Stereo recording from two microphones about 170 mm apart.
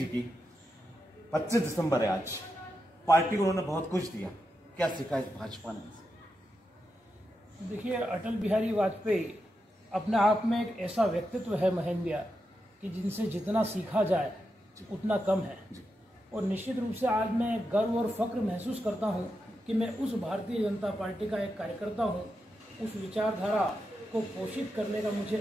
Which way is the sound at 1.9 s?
20° left (ahead or behind).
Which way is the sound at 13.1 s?
10° right (ahead or behind).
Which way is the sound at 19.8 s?
5° right (ahead or behind).